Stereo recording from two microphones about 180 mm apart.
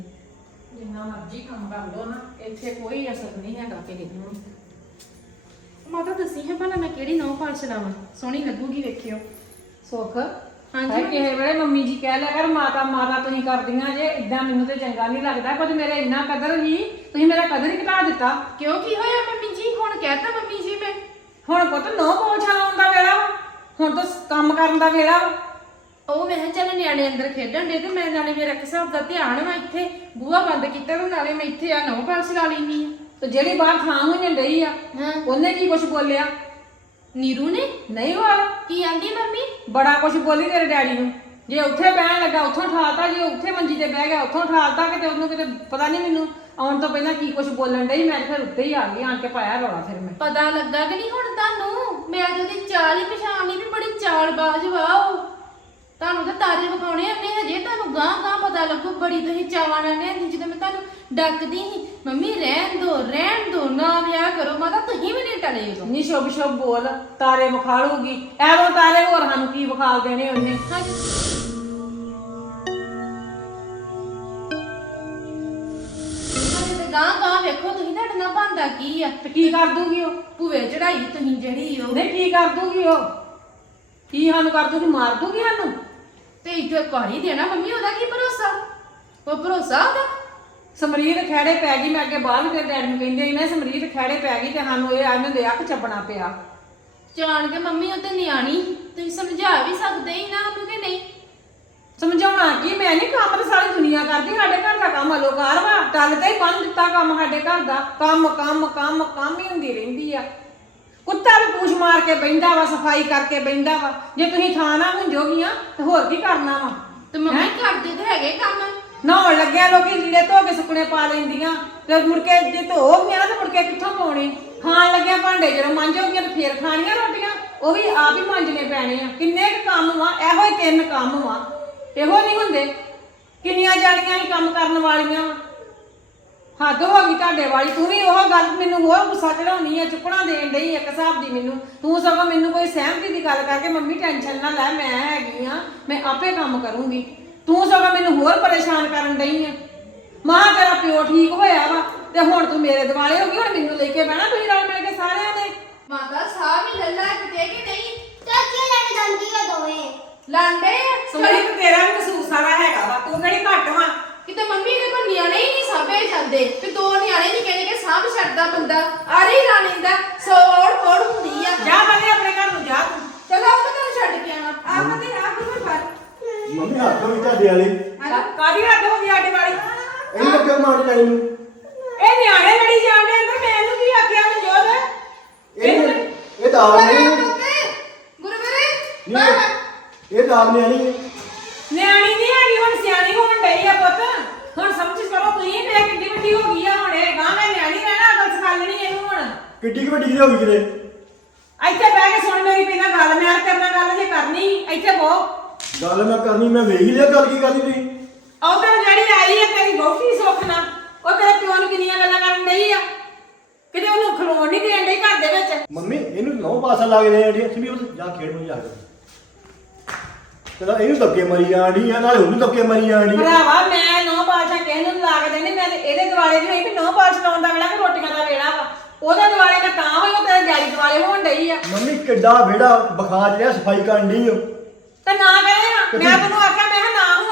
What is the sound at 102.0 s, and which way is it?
A woman's voice, 15° left (ahead or behind).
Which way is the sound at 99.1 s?
Centre (ahead or behind).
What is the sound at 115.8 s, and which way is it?
A woman's voice, 15° left (ahead or behind).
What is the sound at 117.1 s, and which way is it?
A woman's voice, centre (ahead or behind).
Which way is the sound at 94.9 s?
20° left (ahead or behind).